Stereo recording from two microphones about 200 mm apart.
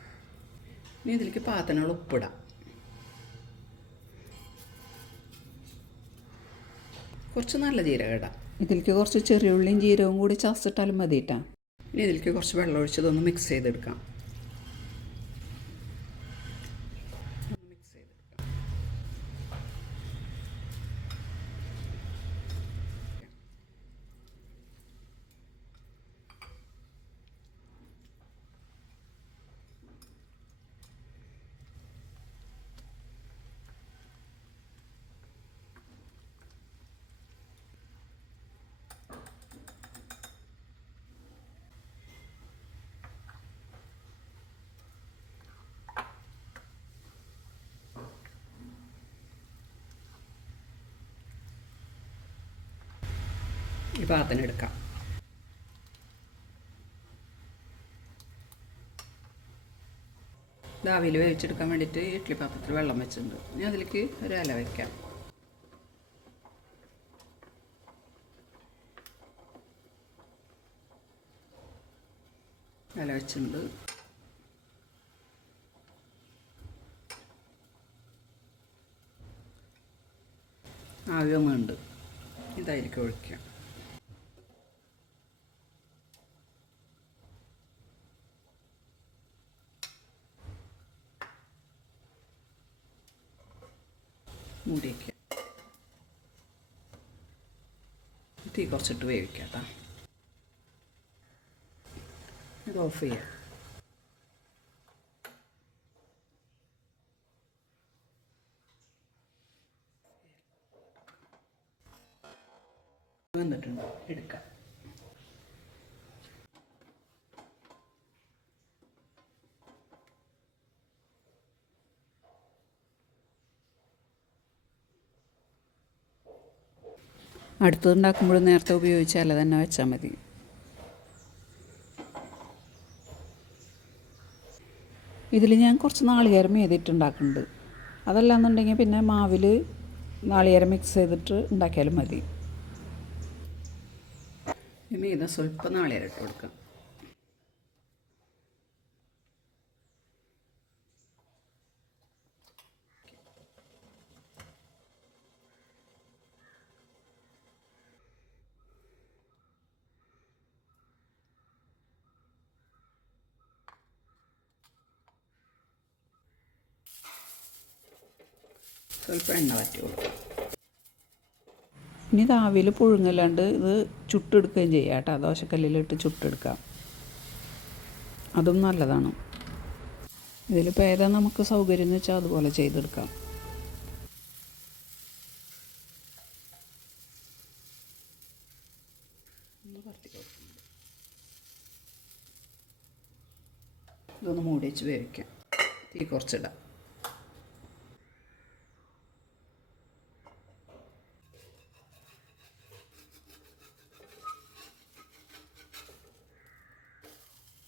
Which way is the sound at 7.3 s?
45° left (ahead or behind).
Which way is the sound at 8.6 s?
30° left (ahead or behind).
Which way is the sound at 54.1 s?
45° left (ahead or behind).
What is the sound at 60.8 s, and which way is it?
Speech, 45° left (ahead or behind).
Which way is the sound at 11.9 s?
45° left (ahead or behind).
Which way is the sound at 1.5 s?
45° left (ahead or behind).